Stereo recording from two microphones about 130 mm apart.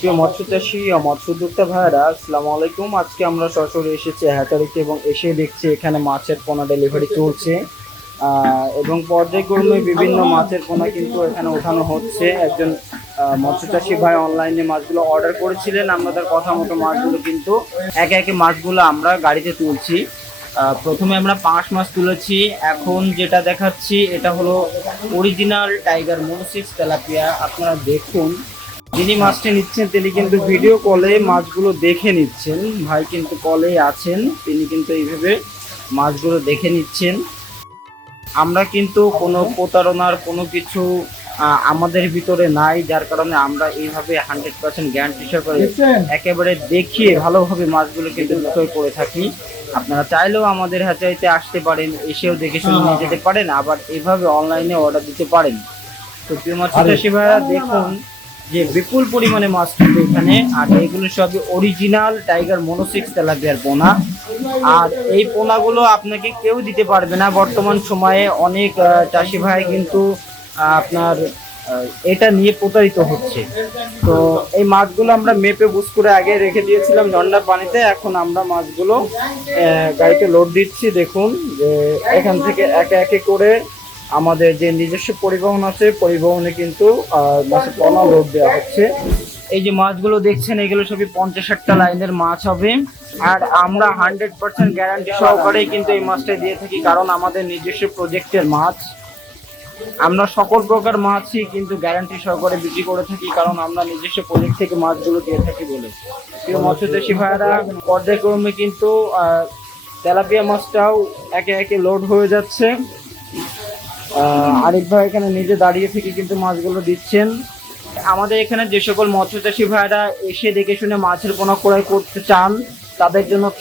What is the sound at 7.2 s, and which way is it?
Music, 20° right (ahead or behind).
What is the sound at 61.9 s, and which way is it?
A man's voice, 5° right (ahead or behind).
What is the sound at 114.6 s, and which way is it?
Speech, 15° left (ahead or behind).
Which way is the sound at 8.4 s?
15° right (ahead or behind).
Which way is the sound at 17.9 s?
10° left (ahead or behind).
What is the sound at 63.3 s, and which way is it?
A man's voice, 15° right (ahead or behind).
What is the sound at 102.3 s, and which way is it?
Speech, 15° right (ahead or behind).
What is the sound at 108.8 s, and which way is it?
Speech, 10° right (ahead or behind).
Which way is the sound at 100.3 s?
15° right (ahead or behind).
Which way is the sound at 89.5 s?
Centre (ahead or behind).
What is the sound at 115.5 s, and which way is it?
Speech, centre (ahead or behind).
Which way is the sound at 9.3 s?
5° right (ahead or behind).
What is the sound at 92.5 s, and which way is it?
A man's voice, 5° left (ahead or behind).